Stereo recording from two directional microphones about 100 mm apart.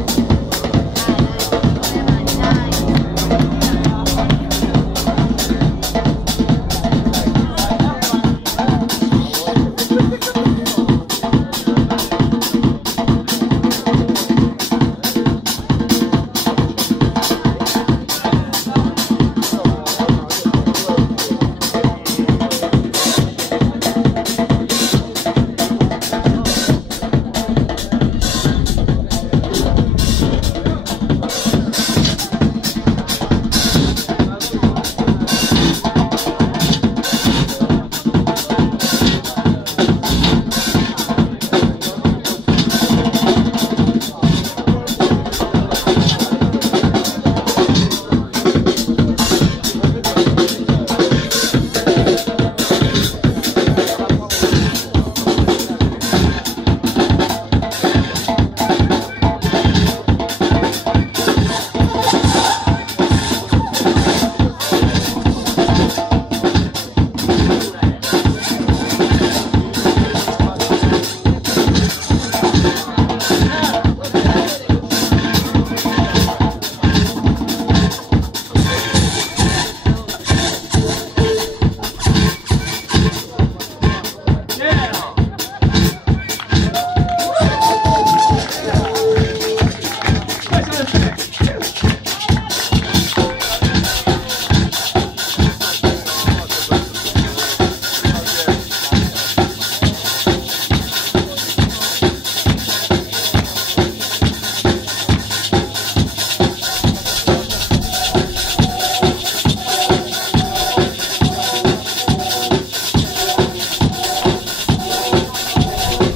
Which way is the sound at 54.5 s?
50° right (ahead or behind).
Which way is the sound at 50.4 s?
40° right (ahead or behind).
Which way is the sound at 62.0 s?
15° right (ahead or behind).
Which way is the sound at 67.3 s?
15° right (ahead or behind).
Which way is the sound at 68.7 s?
55° right (ahead or behind).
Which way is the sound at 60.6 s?
15° right (ahead or behind).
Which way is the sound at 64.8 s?
55° right (ahead or behind).